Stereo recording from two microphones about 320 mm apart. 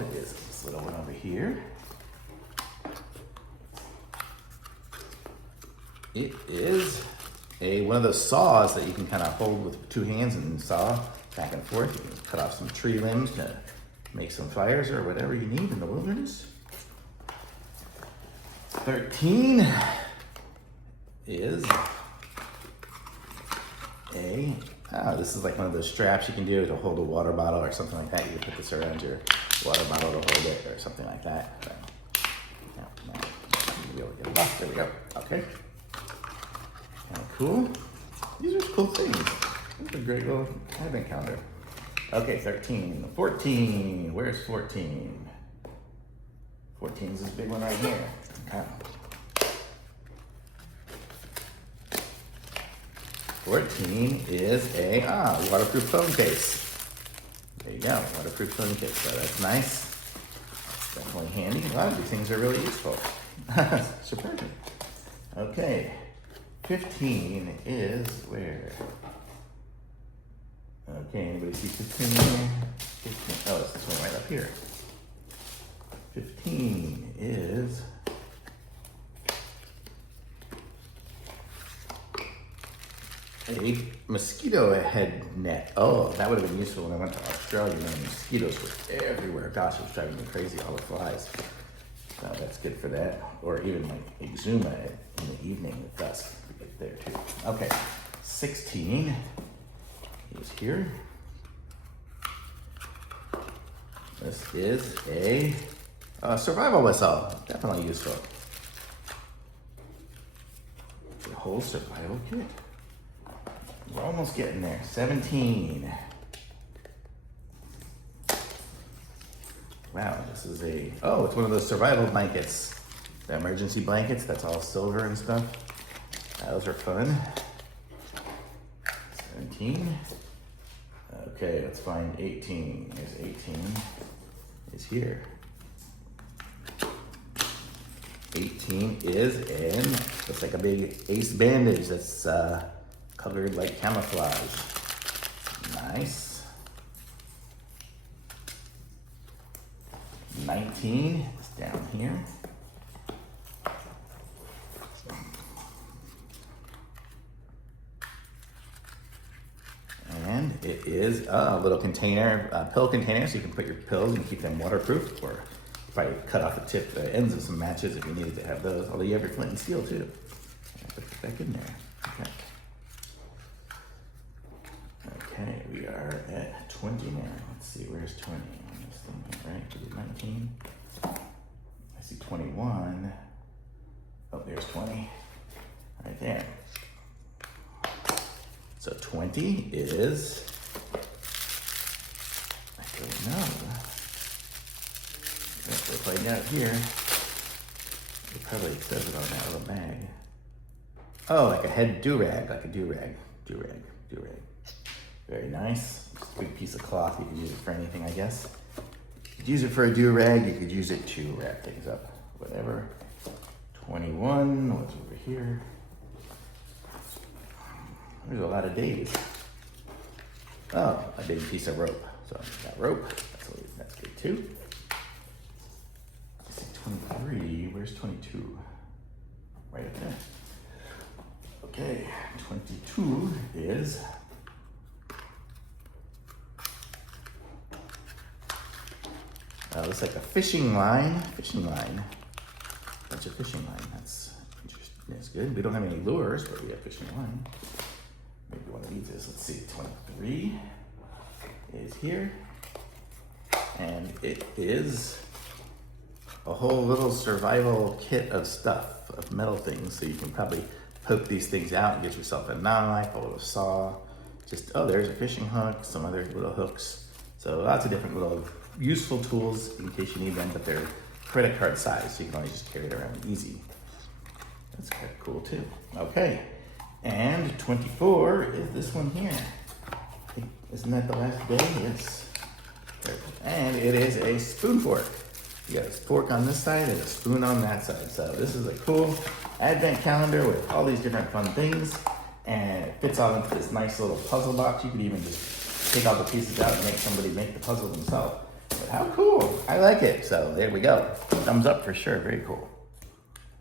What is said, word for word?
There's this little one over here. It is a one of those saws that you can kind of hold with two hands and saw back and forth. You can cut off some tree limbs to make some fires or whatever you need in the wilderness. thirteen is a, oh, this is like one of those straps you can do to hold a water bottle or something like that. You can put this around your water bottle to hold it or something like that. But, no, no, I'm be able to get it off. There we go. Okay. Kind of cool. These are cool things. This is a great little advent calendar. Okay, thirteen. fourteen. Where's fourteen? fourteen is this big one right here. Okay. fourteen is a ah, waterproof phone case. There you go, waterproof phone case. So that's nice. Definitely handy. A lot of these things are really useful. Superb. Okay. fifteen is where? Okay, anybody see fifteen here? fifteen. Oh, it's this one right up here. fifteen is a mosquito head net. Oh, that would have been useful when I went to Australia. You know, mosquitoes were everywhere. Gosh, it was driving me crazy, all the flies. So that's good for that. Or even like Exuma in the evening at dusk. Right there too. Okay, sixteen is here. This is a, a survival whistle. Definitely useful. The whole survival kit. We're almost getting there. seventeen. Wow, this is a, oh, it's one of those survival blankets. The emergency blankets, that's all silver and stuff. Those are fun. seventeen. Okay, let's find eighteen. There's eighteen. Is here. eighteen is in, looks like a big ace bandage that's uh, colored like camouflage. Nice. nineteen is down here. And it is a little container, a pill container, so you can put your pills and keep them waterproof, or probably cut off the tip, the ends of some matches if you needed to have those. Although you have your flint and steel too. Put it back in there. Okay. Okay, we are at twenty now. Let's see, where's twenty on this thing here, right? Is it nineteen? I see twenty-one. Oh, there's twenty. Right there. So twenty is, I don't know. We'll find out here. It probably says it on that little bag. Oh, like a head do-rag, like a do-rag, do-rag, do-rag. Very nice. Just a big piece of cloth. You could use it for anything, I guess. You could use it for a do-rag. You could use it to wrap things up. Whatever. twenty-one, what's over here? There's a lot of days. Oh, a big piece of rope. So that rope, that's, that's good too. I see twenty-three, where's twenty-two? Right up there. Okay, twenty-two is uh, looks like a fishing line. Fishing line. Bunch of fishing line. That's interesting. That's good. We don't have any lures, but we have fishing line. Maybe one of these is, let's see, twenty-three is here. And it is a whole little survival kit of stuff, of metal things. So you can probably poke these things out and get yourself a knife, a little saw. Just, oh, there's a fishing hook, some other little hooks. So lots of different little useful tools in case you need them, but they're credit card size, so you can always just carry it around easy. That's kind of cool too. Okay, and twenty-four is this one here. Isn't that the last day? Yes. And it is a spoon fork. You got a fork on this side and a spoon on that side. So this is a cool advent calendar with all these different fun things, and it fits all into this nice little puzzle box. You could even just take all the pieces out and make somebody make the puzzle themselves. But how cool, I like it. So there we go, thumbs up for sure, very cool.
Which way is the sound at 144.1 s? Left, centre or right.
Centre.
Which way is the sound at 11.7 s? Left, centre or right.
Centre.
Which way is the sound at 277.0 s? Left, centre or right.
Centre.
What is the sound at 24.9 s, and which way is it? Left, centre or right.
Speech, centre.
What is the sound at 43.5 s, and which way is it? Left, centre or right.
A man's voice, centre.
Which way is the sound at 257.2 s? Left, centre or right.
Centre.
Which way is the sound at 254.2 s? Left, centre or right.
Centre.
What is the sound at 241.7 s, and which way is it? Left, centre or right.
Crumpling, centre.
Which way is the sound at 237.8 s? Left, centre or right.
Centre.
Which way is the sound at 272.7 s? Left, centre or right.
Centre.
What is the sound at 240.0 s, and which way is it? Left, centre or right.
Speech, centre.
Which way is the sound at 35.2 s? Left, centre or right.
Centre.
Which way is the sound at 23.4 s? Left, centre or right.
Centre.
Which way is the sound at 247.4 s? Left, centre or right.
Centre.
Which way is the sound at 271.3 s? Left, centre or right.
Centre.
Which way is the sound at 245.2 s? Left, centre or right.
Centre.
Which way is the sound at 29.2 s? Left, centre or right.
Centre.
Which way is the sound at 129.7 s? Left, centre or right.
Centre.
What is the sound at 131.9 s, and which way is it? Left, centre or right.
Speech, centre.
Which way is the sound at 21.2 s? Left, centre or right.
Centre.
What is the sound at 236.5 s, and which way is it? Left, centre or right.
Scissors, centre.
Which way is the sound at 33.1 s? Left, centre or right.
Centre.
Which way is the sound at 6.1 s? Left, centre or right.
Centre.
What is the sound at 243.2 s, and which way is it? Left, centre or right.
Speech, centre.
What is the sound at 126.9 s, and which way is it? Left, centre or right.
Speech, centre.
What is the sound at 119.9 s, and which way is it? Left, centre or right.
Speech, centre.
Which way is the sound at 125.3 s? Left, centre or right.
Centre.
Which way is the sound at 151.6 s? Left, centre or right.
Centre.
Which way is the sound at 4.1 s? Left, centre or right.
Centre.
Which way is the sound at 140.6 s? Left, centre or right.
Centre.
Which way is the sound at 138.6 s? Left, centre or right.
Centre.